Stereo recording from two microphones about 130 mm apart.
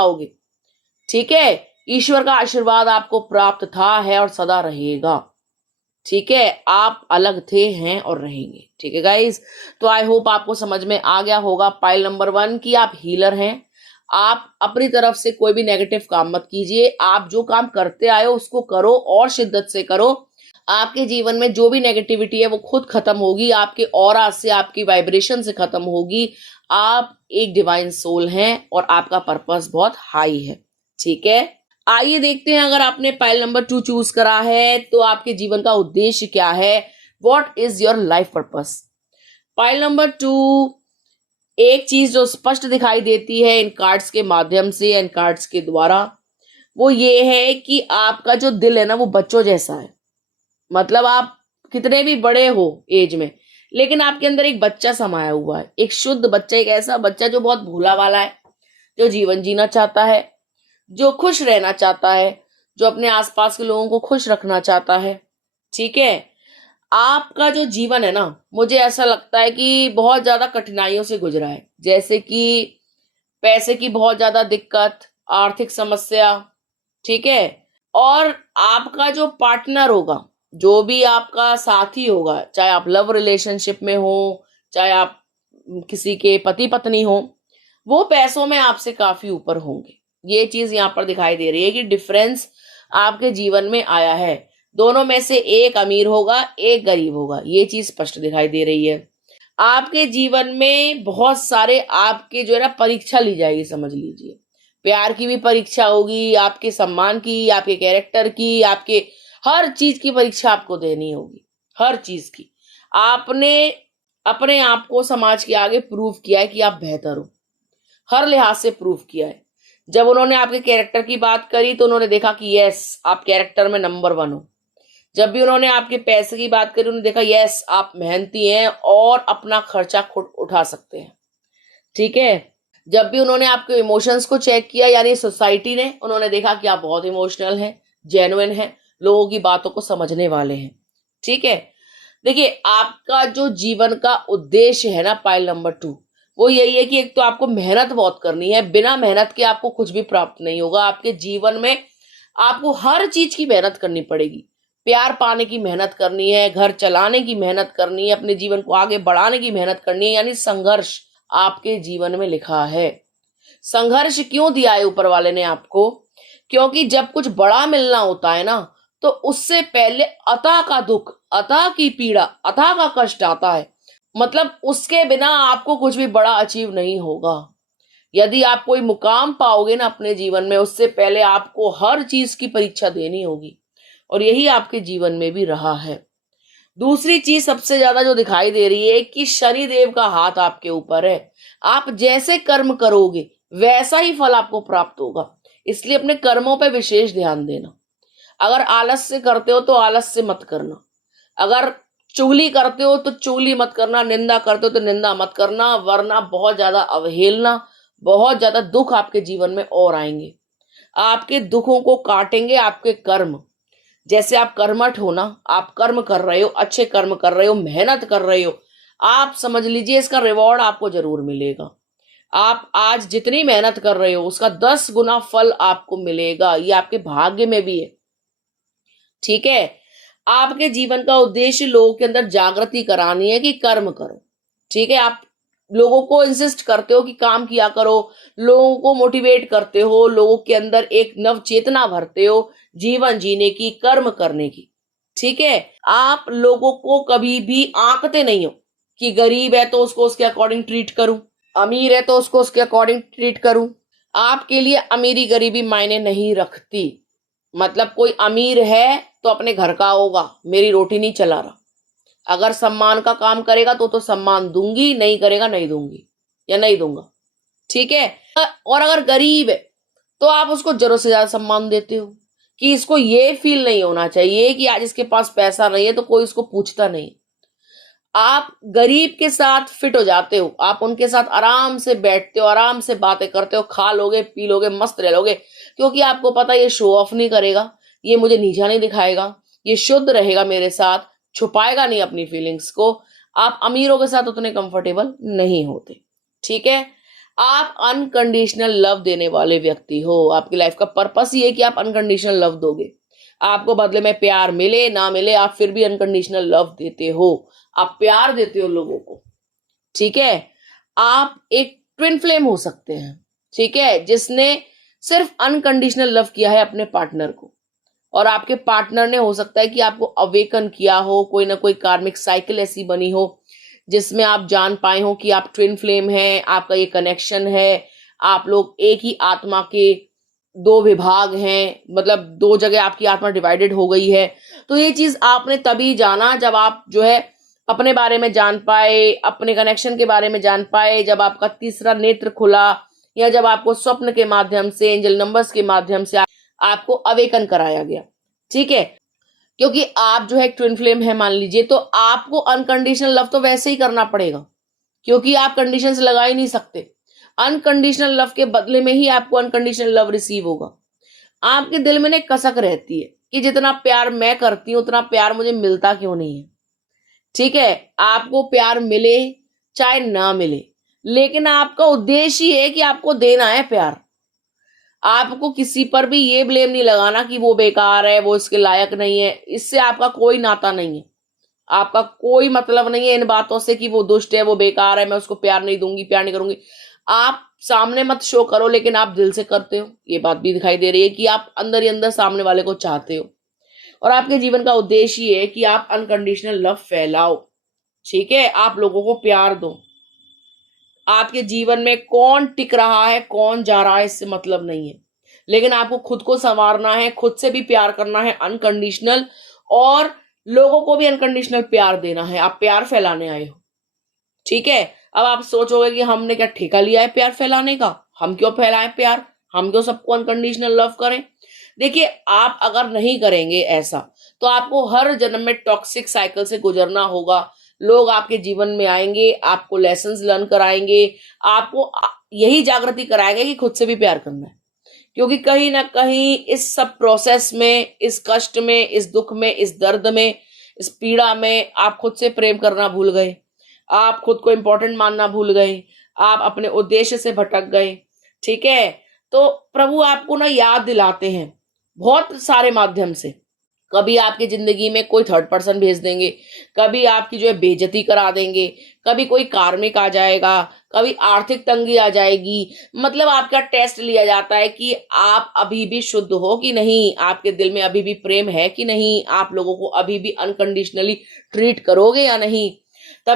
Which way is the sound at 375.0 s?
35° right (ahead or behind).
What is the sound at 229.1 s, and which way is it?
A woman's voice, 40° right (ahead or behind).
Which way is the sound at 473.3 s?
50° right (ahead or behind).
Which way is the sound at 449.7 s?
60° right (ahead or behind).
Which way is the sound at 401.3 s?
55° right (ahead or behind).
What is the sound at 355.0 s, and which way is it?
Speech, 35° right (ahead or behind).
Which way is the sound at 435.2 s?
50° right (ahead or behind).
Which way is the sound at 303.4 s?
40° right (ahead or behind).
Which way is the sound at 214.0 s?
55° right (ahead or behind).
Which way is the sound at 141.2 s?
45° right (ahead or behind).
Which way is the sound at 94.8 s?
45° right (ahead or behind).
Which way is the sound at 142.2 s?
40° right (ahead or behind).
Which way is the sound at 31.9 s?
25° right (ahead or behind).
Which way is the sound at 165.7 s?
45° right (ahead or behind).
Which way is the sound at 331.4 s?
40° right (ahead or behind).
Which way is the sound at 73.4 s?
50° right (ahead or behind).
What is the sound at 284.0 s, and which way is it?
A woman's voice, 40° right (ahead or behind).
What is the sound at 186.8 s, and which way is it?
Speech, 55° right (ahead or behind).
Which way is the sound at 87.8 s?
50° right (ahead or behind).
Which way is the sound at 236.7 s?
40° right (ahead or behind).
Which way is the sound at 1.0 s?
35° right (ahead or behind).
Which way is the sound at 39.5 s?
45° right (ahead or behind).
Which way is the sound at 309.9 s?
30° right (ahead or behind).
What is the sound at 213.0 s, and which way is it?
Speech, 35° right (ahead or behind).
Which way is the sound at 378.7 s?
35° right (ahead or behind).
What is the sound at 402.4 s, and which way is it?
Speech, 45° right (ahead or behind).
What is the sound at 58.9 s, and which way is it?
Speech, 50° right (ahead or behind).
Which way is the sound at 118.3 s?
40° right (ahead or behind).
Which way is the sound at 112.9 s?
40° right (ahead or behind).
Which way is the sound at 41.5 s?
50° right (ahead or behind).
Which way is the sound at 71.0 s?
45° right (ahead or behind).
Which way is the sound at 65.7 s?
50° right (ahead or behind).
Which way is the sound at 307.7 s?
55° right (ahead or behind).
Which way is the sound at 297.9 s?
30° right (ahead or behind).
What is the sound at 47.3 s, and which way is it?
Speech, 45° right (ahead or behind).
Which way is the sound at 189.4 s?
50° right (ahead or behind).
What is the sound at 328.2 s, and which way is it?
Speech, 40° right (ahead or behind).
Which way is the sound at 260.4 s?
40° right (ahead or behind).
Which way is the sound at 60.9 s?
45° right (ahead or behind).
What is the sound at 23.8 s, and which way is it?
A woman's voice, 30° right (ahead or behind).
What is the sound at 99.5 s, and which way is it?
Speech, 40° right (ahead or behind).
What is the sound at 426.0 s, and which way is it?
Speech, 45° right (ahead or behind).